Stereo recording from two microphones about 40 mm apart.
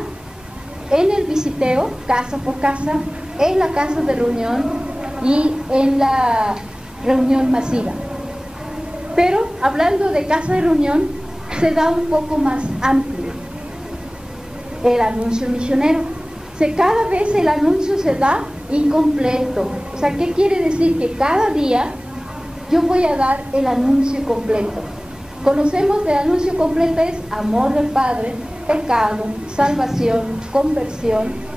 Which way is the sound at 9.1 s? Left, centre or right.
Centre.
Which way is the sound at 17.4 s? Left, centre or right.
Centre.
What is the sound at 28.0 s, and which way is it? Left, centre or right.
A woman's voice, right.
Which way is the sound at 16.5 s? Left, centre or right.
Right.